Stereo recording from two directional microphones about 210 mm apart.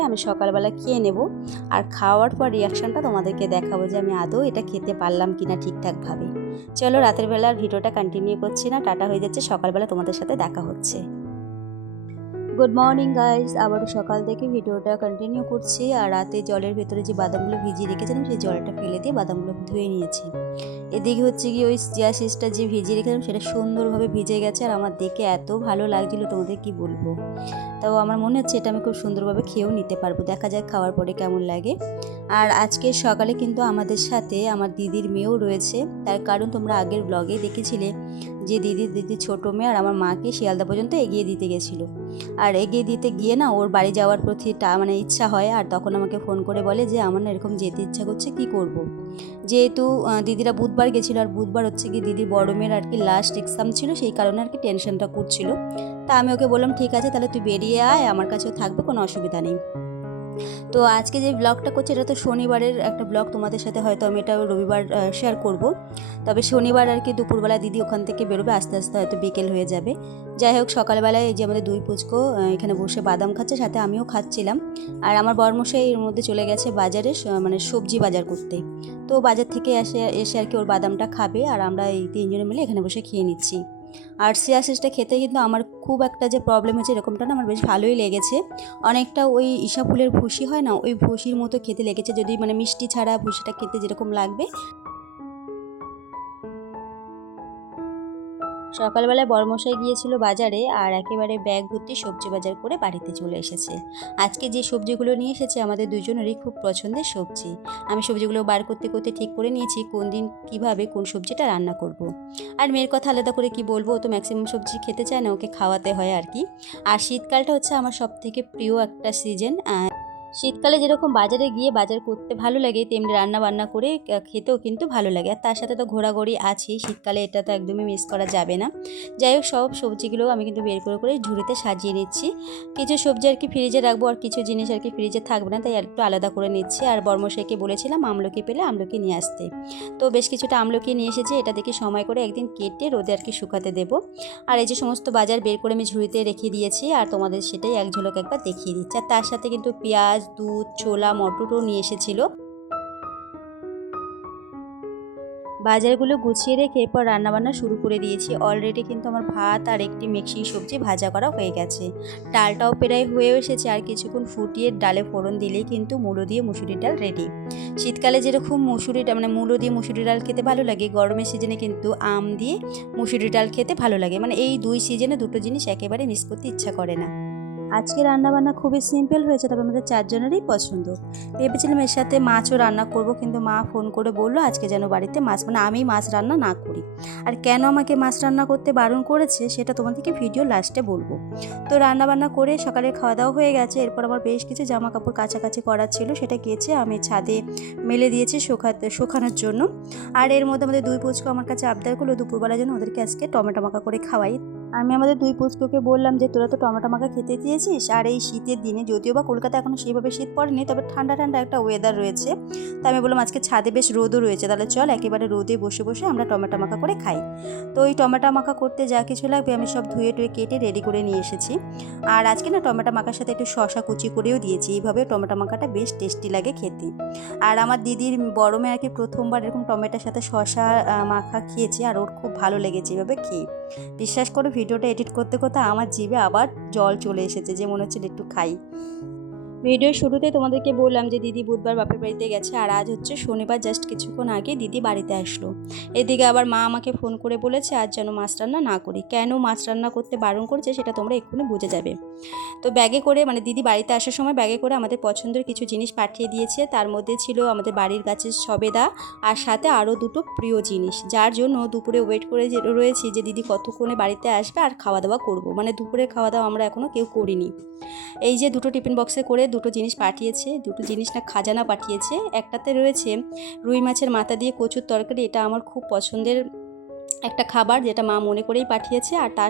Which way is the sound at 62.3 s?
40° right (ahead or behind).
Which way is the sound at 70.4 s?
40° right (ahead or behind).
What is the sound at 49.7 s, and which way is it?
Speech, 40° right (ahead or behind).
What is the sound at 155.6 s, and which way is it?
Speech, 45° right (ahead or behind).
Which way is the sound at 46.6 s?
40° right (ahead or behind).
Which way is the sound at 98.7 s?
35° right (ahead or behind).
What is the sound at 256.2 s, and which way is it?
Speech, 40° right (ahead or behind).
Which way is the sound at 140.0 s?
35° right (ahead or behind).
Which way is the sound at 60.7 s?
45° right (ahead or behind).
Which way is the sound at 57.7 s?
40° right (ahead or behind).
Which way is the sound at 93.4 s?
45° right (ahead or behind).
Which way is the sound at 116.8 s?
35° right (ahead or behind).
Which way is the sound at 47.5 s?
90° right.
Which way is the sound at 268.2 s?
35° right (ahead or behind).